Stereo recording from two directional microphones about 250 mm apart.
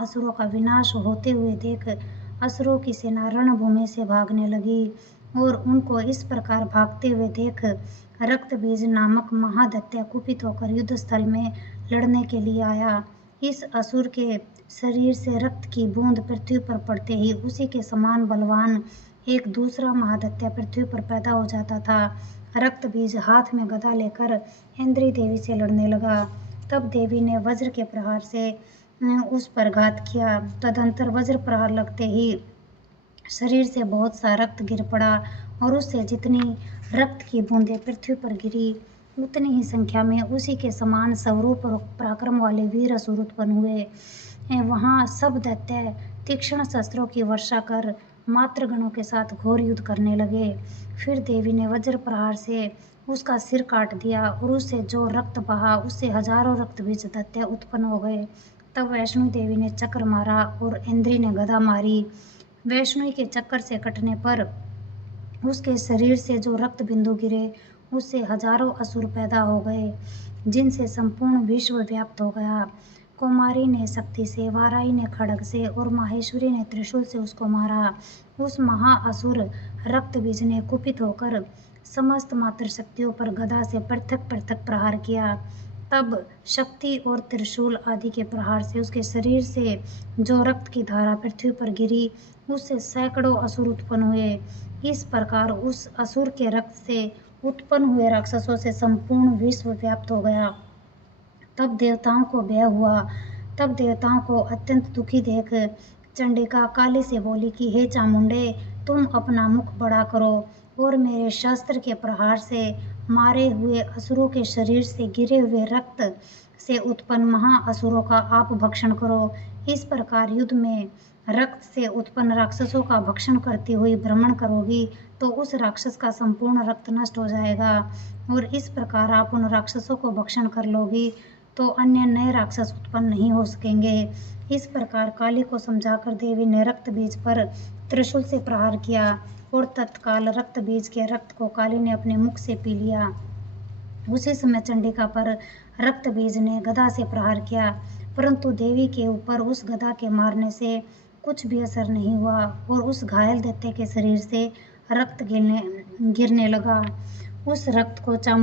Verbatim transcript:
असुरों का विनाश होते हुए देख असुरों की सेना रणभूमि से भागने लगी और उनको इस प्रकार भागते हुए देख रक्तबीज नामक महादैत्य कुपित होकर युद्ध स्थल में लड़ने के लिए आया। इस असुर के शरीर से रक्त की बूंद पृथ्वी पर पड़ते ही उसी के समान बलवान एक दूसरा महादैत्य पृथ्वी पर पैदा हो जाता था। रक्तबीज हाथ में गदा लेकर इंद्री देवी से लड़ने लगा। तब देवी ने वज्र के प्रहार से उस पर घात किया। तदंतर वज्र प्रहार लगते ही शरीर से बहुत सा रक्त गिर पड़ा और उससे जितनी रक्त की बूंदें पृथ्वी पर गिरी उतनी ही संख्या में उसी के समान स्वरूप और पराक्रम वाले वीर असुर उत्पन्न हुए। वहाँ सब दैत्य तीक्ष्ण शस्त्रों की वर्षा कर मातृगणों के साथ घोर युद्ध करने लगे। फिर देवी ने वज्र प्रहार से उसका सिर काट दिया और उससे जो रक्त बहा उससे हजारों रक्तबीज दैत्य उत्पन्न हो गए। तब वैष्णो देवी ने चक्र मारा और इंद्री ने गदा मारी। वैष्णो के चक्कर से कटने पर उसके शरीर से जो रक्त बिंदु गिरे उससे हजारों असुर पैदा हो गए जिनसे संपूर्ण विश्व व्याप्त हो गया। कुमारी ने शक्ति से, वाराई ने खड्ग से और माहेश्वरी ने त्रिशूल से उसको मारा। उस महाअसुर रक्तबीज ने कुपित होकर समस्त मातृशक्तियों पर गदा से पृथक पृथक प्रहार किया। तब शक्ति और त्रिशूल आदि के प्रहार से उसके शरीर से जो रक्त की धारा पृथ्वी पर गिरी उससे सैकड़ों असुर उत्पन्न हुए। इस प्रकार उस असुर के रक्त से उत्पन्न हुए राक्षसों से संपूर्ण विश्व व्याप्त हो गया। तब देवताओं को भय हुआ। तब देवताओं को अत्यंत दुखी देख चंडिका काली से बोली कि हे चामुंडे, तुम अपना मुख बड़ा करो और मेरे शस्त्र के प्रहार से मारे हुए असुरों के शरीर से गिरे हुए रक्त से उत्पन्न महाअसुरों का आप भक्षण करो। इस प्रकार युद्ध में रक्त से उत्पन्न राक्षसों का भक्षण करती हुई भ्रमण करोगी तो उस राक्षस का संपूर्ण रक्त नष्ट हो जाएगा और इस प्रकार आप उन राक्षसों को भक्षण कर लोगी तो अन्य नए राक्षस उत्पन्न नहीं हो सकेंगे। इस प्रकार काली को समझाकर देवी ने रक्त बीज पर त्रिशूल से प्रहार किया और तत्काल रक्त बीज के रक्त को काली ने अपने मुख से पी लिया। उसी समय चंडिका पर रक्त बीज ने गदा से प्रहार किया, परंतु देवी के ऊपर उस गदा के मारने से कुछ भी असर नहीं हुआ और उस घायल दैत्य के शरीर से रक्त गिरने गिरने लगा। उस रक्त को चामुंडा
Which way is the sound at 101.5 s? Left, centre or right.
Right.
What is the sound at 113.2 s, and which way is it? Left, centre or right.
A woman's voice, right.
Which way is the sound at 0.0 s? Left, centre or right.
Right.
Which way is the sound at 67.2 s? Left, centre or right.
Right.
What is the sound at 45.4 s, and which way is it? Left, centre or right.
A woman's voice, right.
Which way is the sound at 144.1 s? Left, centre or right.
Right.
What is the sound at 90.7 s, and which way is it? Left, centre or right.
A woman's voice, right.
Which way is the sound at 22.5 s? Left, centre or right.
Right.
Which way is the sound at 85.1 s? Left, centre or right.
Right.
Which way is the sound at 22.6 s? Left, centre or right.
Right.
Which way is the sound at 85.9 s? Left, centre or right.
Right.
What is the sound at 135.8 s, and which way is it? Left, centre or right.
A woman's voice, right.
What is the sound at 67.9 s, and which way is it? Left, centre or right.
A woman's voice, right.